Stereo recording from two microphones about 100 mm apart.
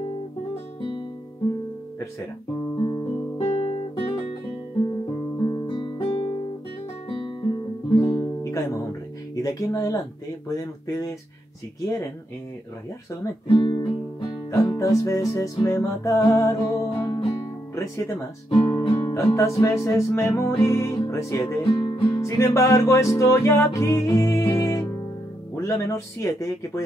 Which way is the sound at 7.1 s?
55° left (ahead or behind).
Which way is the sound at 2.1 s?
35° left (ahead or behind).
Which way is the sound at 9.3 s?
35° left (ahead or behind).